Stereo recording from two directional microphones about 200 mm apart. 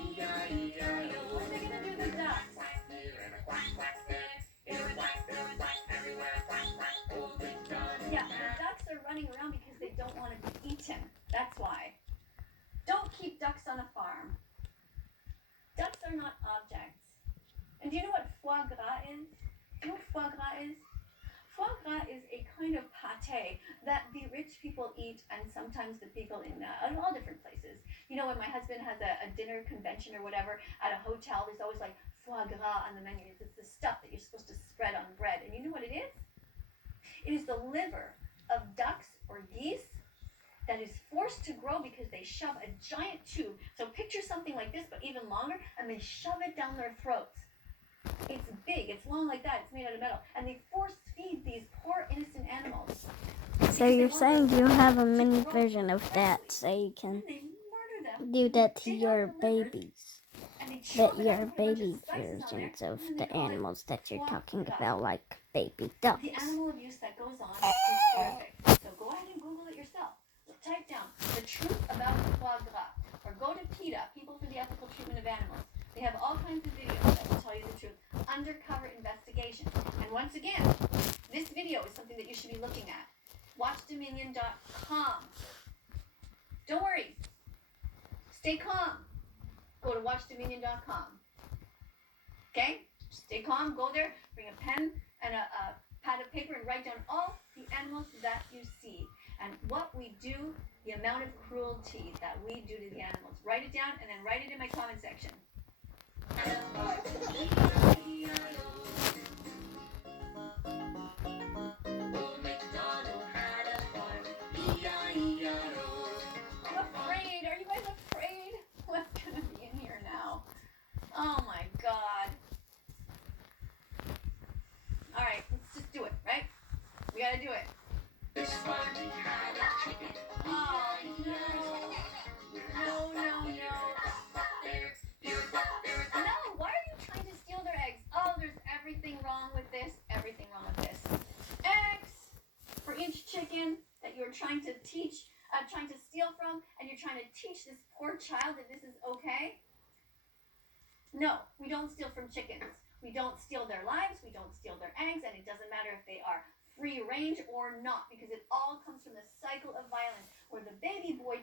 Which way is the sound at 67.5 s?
15° left (ahead or behind).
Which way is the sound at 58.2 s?
20° left (ahead or behind).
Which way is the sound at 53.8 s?
10° left (ahead or behind).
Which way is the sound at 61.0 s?
20° left (ahead or behind).